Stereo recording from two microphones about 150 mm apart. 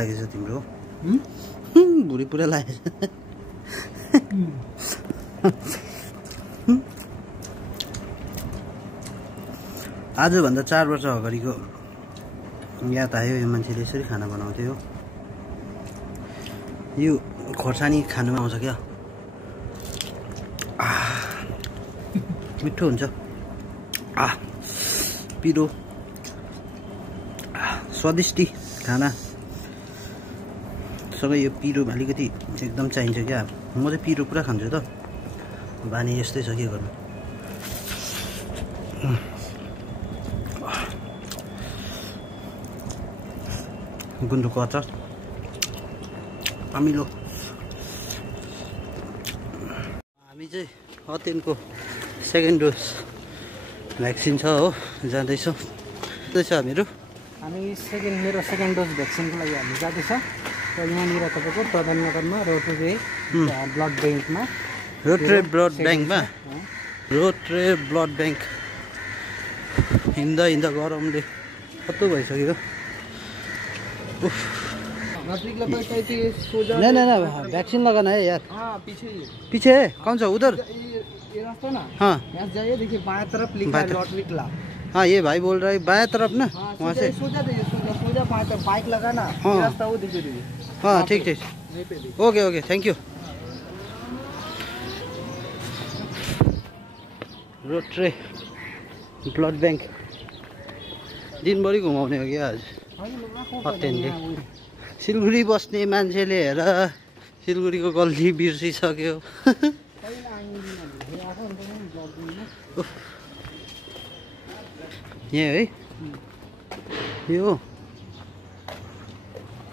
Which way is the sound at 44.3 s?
15° right (ahead or behind).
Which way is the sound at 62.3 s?
65° left (ahead or behind).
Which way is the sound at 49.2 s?
10° right (ahead or behind).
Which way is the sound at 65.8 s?
5° right (ahead or behind).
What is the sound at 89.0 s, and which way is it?
A man's voice, 20° left (ahead or behind).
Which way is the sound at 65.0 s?
20° right (ahead or behind).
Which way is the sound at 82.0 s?
Centre (ahead or behind).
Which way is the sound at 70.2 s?
5° right (ahead or behind).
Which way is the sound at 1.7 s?
35° right (ahead or behind).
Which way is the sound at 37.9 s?
Centre (ahead or behind).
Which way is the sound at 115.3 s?
10° right (ahead or behind).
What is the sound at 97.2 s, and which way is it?
Clip-clop, centre (ahead or behind).